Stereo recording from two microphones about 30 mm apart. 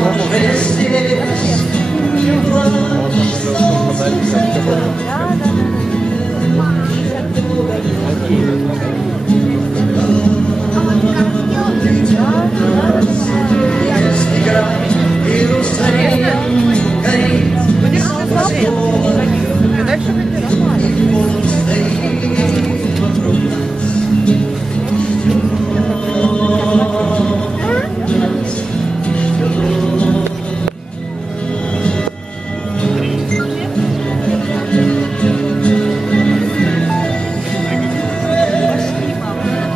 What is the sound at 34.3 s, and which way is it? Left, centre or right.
Music, left.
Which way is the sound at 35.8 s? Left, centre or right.
Left.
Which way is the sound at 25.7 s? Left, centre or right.
Left.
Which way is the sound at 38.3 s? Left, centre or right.
Left.